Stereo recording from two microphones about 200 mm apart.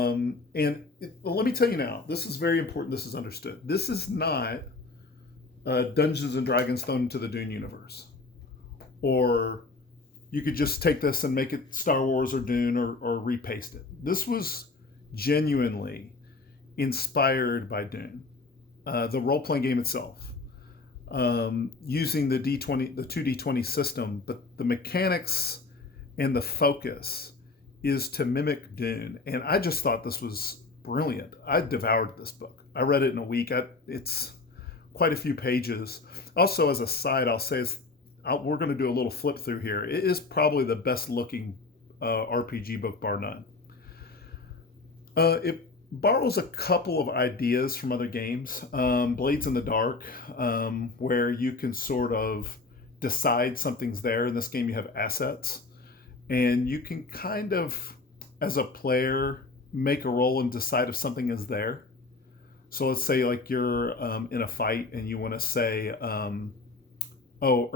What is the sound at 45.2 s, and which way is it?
Speech, 50° left (ahead or behind).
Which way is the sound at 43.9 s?
50° left (ahead or behind).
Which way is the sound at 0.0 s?
50° left (ahead or behind).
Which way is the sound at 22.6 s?
50° left (ahead or behind).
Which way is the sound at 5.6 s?
55° left (ahead or behind).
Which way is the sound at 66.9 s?
50° left (ahead or behind).